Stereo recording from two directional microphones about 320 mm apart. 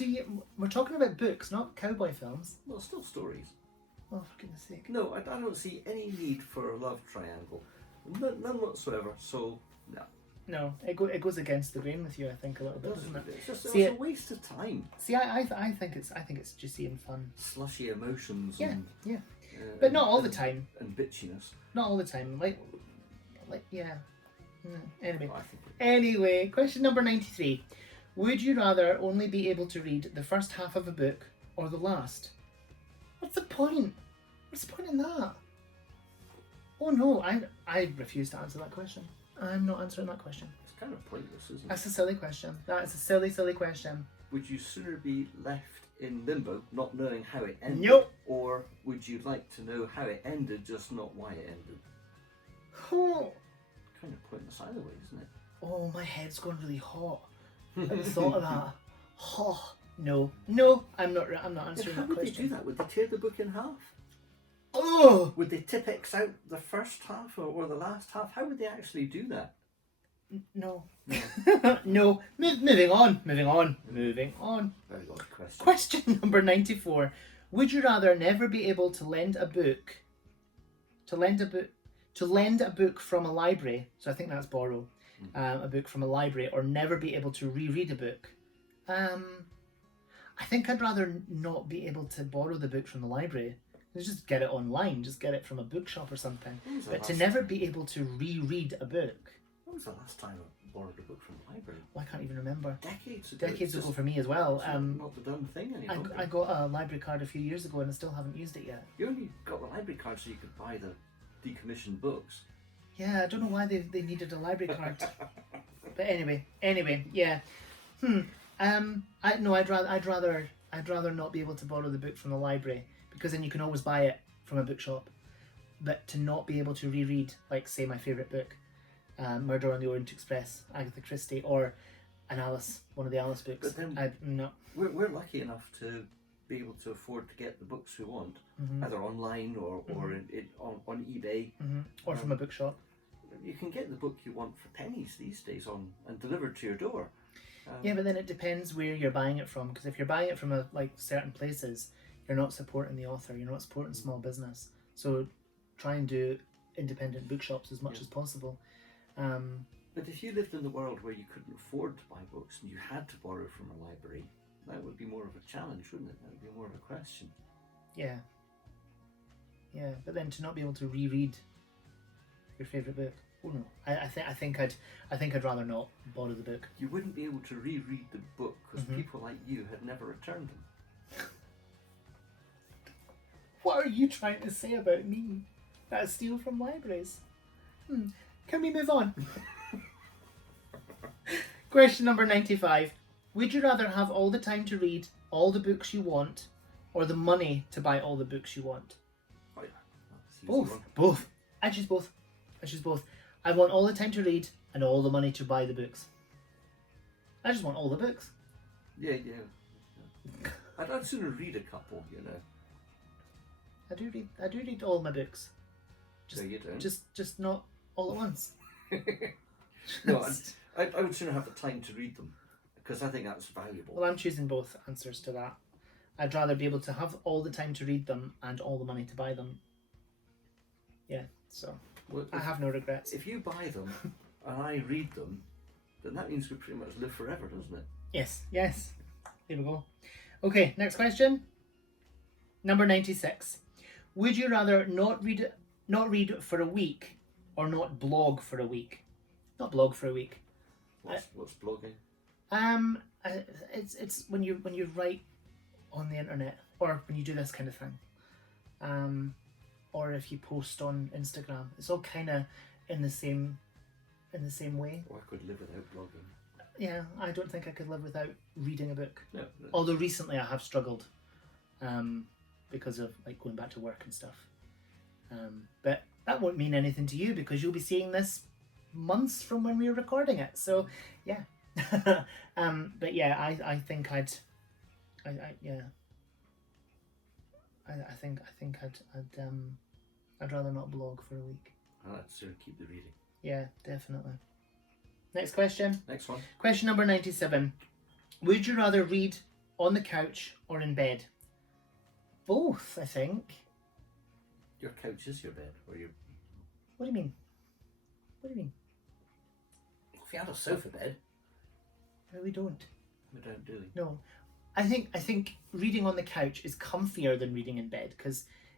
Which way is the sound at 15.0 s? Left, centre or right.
Centre.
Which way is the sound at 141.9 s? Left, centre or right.
Centre.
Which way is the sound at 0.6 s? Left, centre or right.
Centre.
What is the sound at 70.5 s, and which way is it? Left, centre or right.
Speech, centre.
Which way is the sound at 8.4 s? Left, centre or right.
Centre.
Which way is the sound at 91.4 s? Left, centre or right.
Centre.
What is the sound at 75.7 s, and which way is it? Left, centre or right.
Speech, centre.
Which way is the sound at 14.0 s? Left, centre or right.
Centre.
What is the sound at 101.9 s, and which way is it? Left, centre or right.
Speech, centre.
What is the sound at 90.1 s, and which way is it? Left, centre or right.
Speech, centre.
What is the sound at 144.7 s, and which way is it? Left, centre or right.
Speech, centre.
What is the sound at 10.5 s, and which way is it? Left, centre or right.
Speech, centre.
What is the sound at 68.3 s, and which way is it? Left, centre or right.
Speech, centre.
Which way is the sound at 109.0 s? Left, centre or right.
Centre.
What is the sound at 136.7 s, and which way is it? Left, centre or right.
Speech, centre.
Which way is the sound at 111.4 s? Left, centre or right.
Centre.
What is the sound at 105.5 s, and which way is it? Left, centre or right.
Speech, centre.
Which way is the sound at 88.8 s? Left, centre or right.
Centre.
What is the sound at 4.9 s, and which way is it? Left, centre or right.
Speech, centre.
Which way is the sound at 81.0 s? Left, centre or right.
Centre.